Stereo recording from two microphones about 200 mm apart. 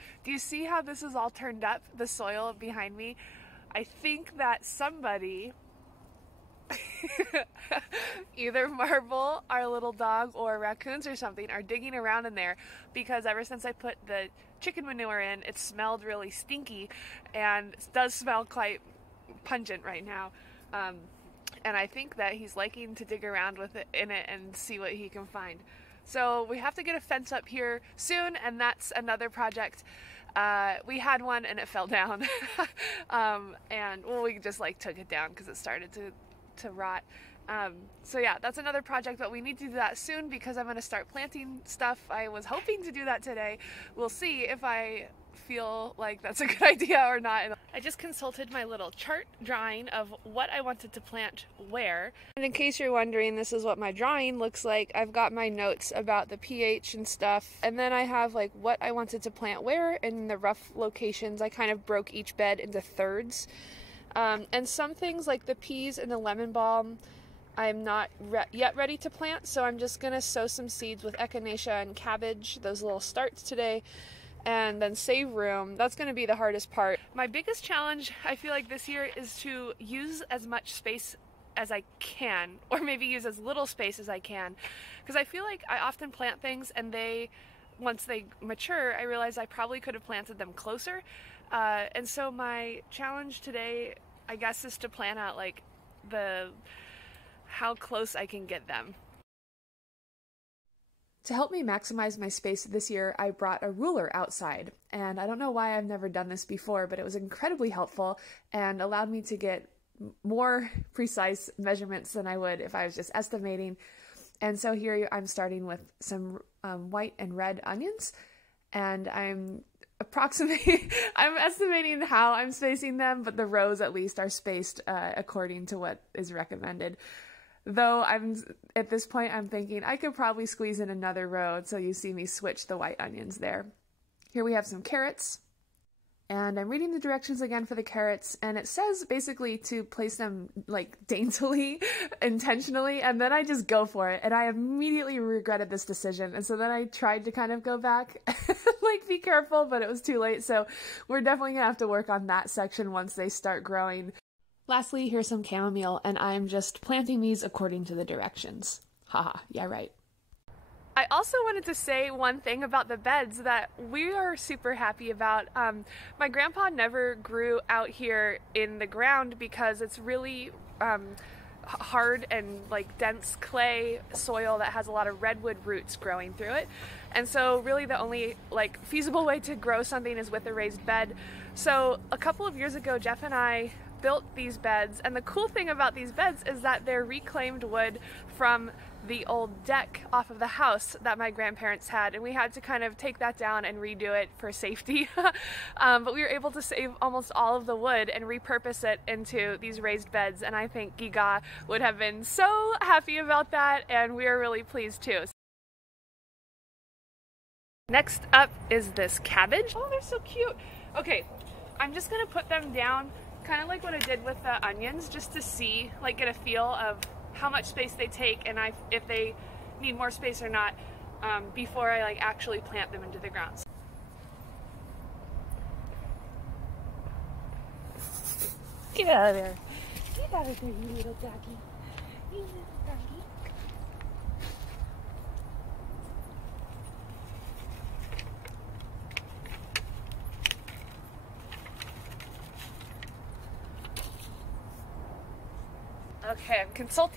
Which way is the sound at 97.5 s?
5° left (ahead or behind).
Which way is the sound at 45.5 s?
Centre (ahead or behind).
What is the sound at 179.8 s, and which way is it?
Speech, centre (ahead or behind).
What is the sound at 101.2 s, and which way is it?
A woman's voice, 20° left (ahead or behind).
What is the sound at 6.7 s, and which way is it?
A woman's voice, 15° right (ahead or behind).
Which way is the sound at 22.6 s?
5° right (ahead or behind).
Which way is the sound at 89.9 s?
Centre (ahead or behind).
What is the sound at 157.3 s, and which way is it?
Speech, 30° left (ahead or behind).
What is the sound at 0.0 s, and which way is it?
A woman's voice, 5° right (ahead or behind).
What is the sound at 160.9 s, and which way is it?
Speech, 5° right (ahead or behind).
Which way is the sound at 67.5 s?
5° right (ahead or behind).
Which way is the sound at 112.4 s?
15° left (ahead or behind).